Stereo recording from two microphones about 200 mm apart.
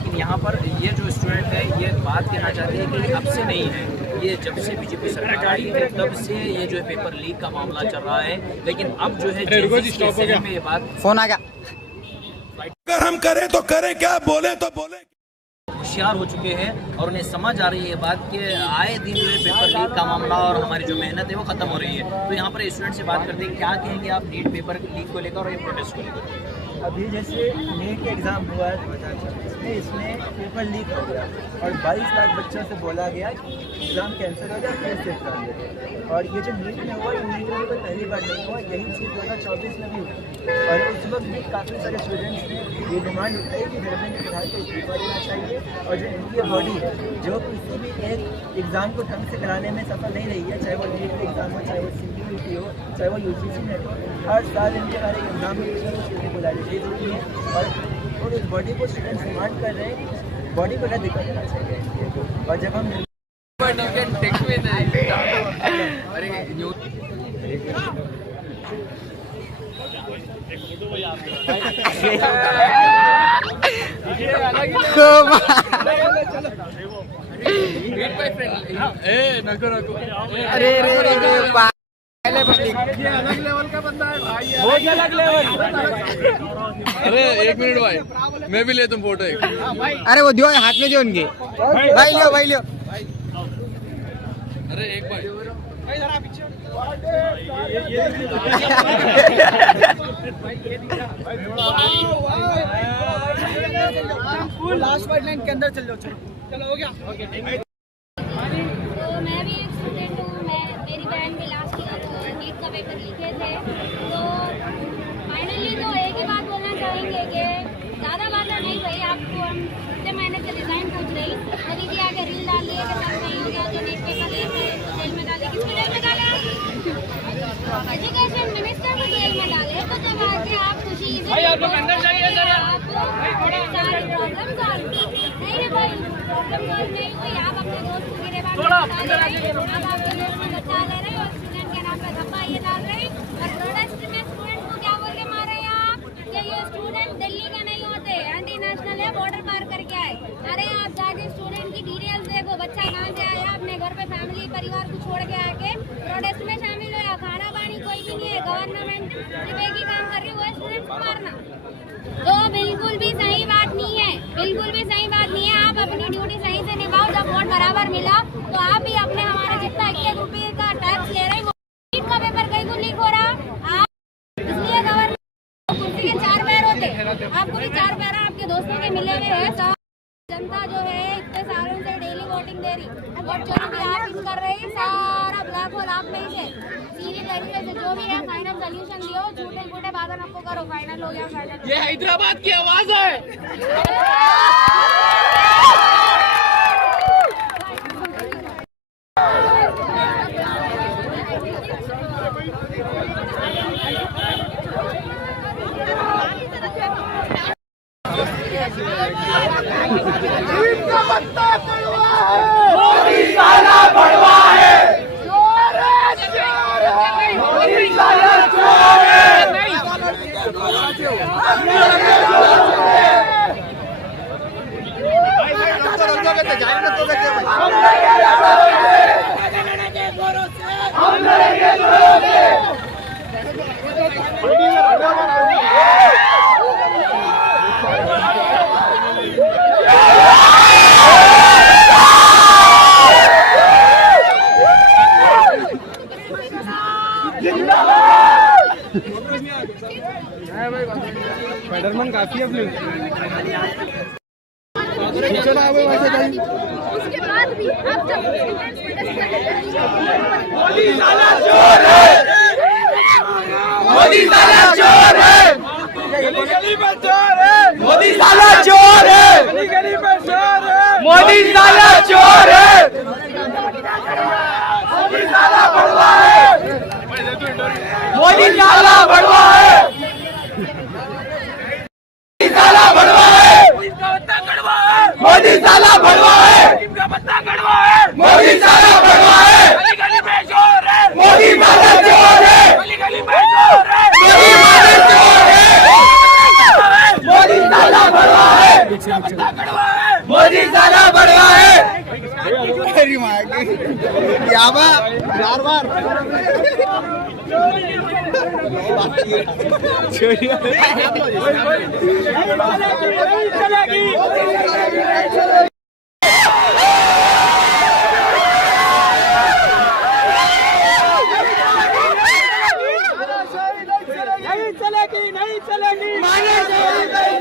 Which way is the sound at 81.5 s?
10° left (ahead or behind).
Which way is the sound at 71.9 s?
5° right (ahead or behind).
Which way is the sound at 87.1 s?
55° left (ahead or behind).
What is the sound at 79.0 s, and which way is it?
Speech, 65° left (ahead or behind).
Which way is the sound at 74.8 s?
20° left (ahead or behind).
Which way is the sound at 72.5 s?
5° left (ahead or behind).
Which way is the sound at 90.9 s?
40° left (ahead or behind).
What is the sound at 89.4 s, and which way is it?
A man's voice, 10° left (ahead or behind).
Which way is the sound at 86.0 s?
55° left (ahead or behind).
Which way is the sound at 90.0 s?
25° left (ahead or behind).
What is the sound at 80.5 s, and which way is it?
A man's voice, 10° left (ahead or behind).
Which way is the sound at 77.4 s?
5° right (ahead or behind).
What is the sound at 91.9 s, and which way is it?
A man's voice, 20° left (ahead or behind).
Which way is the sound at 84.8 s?
20° right (ahead or behind).